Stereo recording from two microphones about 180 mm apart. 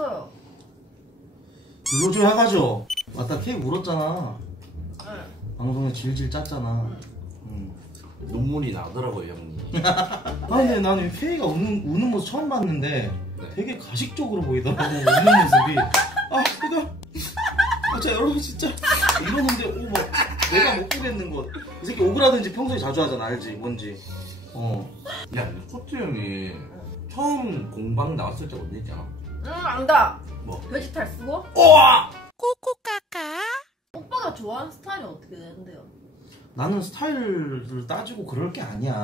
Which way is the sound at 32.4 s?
Centre (ahead or behind).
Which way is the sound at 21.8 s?
20° left (ahead or behind).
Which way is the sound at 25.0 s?
Centre (ahead or behind).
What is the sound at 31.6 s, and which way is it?
Speech, 20° right (ahead or behind).